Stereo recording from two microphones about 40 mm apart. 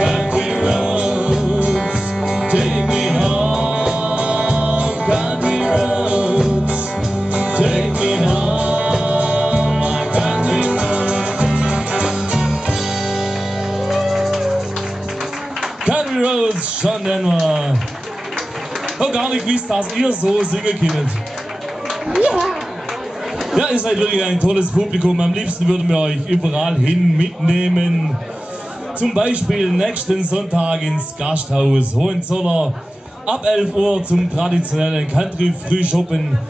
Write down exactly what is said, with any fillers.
Country roads, take me home. Country roads, take me home. My country roads. Country roads, Sean Denver. Ich gar nicht gewusst, dass ihr so singen könnt. Ja, ihr seid wirklich ein tolles Publikum. Am liebsten würden wir euch überall hin mitnehmen. Zum Beispiel nächsten Sonntag ins Gasthaus Hohenzoller ab elf Uhr zum traditionellen Country-Frühschoppen.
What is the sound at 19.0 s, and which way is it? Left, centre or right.
Speech, centre.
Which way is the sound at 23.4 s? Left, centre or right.
Centre.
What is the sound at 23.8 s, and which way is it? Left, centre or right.
Speech, centre.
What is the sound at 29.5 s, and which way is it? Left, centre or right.
A man's voice, centre.